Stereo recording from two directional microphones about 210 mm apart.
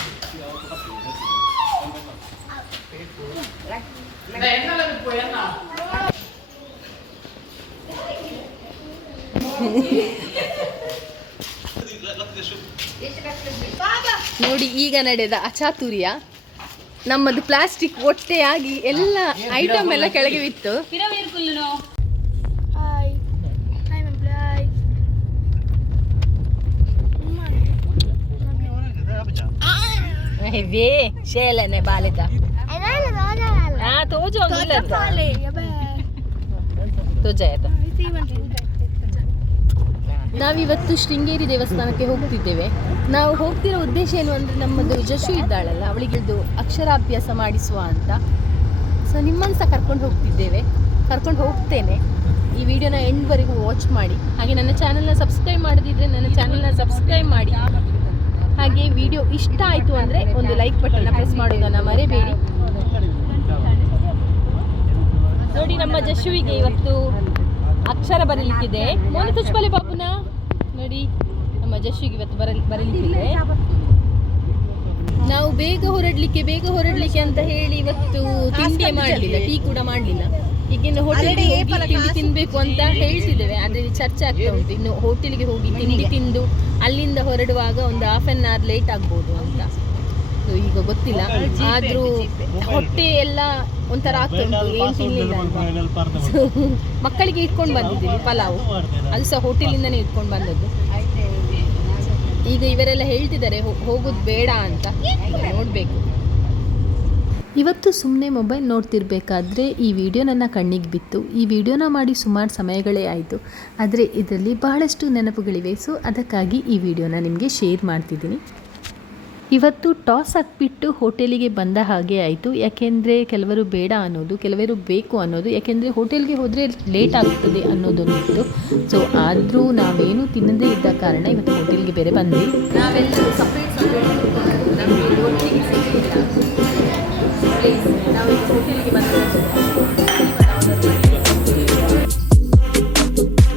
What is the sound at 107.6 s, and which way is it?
A woman's voice, 25° left (ahead or behind).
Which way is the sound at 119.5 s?
25° left (ahead or behind).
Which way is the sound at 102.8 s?
25° right (ahead or behind).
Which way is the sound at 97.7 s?
30° right (ahead or behind).